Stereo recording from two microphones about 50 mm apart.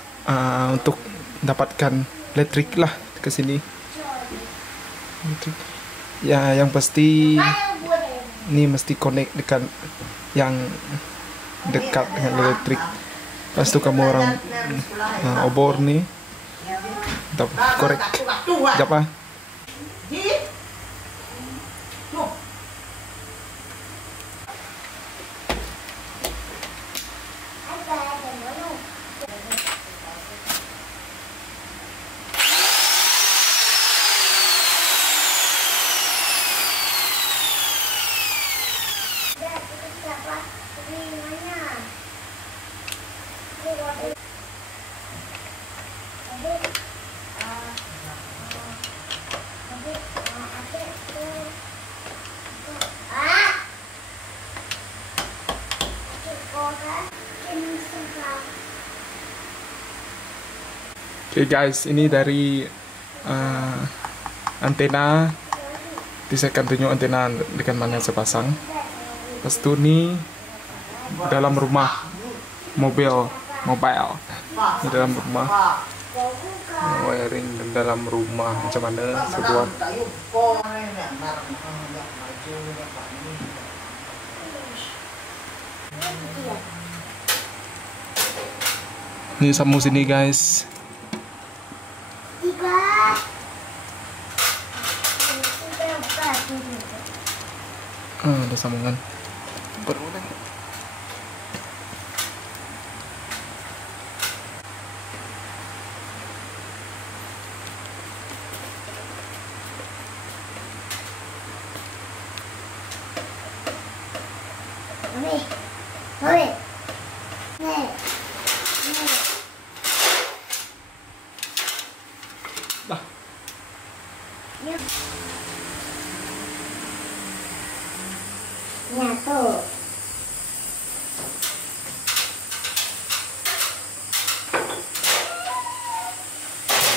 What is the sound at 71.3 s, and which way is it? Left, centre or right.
Speech, centre.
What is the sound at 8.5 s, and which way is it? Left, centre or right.
Speech, centre.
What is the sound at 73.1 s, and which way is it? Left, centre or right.
Speech, centre.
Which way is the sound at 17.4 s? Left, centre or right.
Centre.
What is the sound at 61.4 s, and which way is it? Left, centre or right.
Speech, centre.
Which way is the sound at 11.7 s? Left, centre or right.
Centre.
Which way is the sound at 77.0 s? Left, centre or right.
Centre.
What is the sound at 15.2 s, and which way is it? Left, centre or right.
Speech, centre.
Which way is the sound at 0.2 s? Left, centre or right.
Centre.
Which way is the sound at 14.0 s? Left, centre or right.
Centre.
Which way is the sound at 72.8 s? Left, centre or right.
Centre.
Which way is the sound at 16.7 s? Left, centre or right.
Centre.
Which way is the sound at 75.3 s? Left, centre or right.
Centre.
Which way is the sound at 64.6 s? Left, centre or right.
Centre.